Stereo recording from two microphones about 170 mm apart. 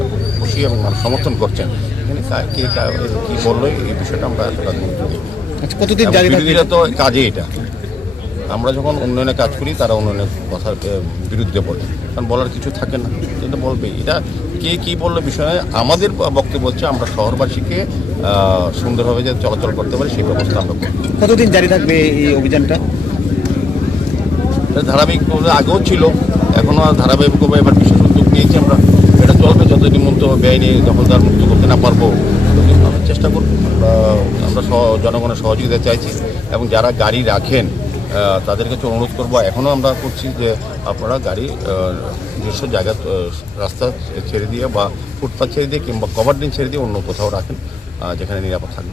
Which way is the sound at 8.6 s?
5° left (ahead or behind).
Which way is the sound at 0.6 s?
Centre (ahead or behind).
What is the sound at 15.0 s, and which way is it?
A man's voice, centre (ahead or behind).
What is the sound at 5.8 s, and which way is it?
A man's voice, 60° left (ahead or behind).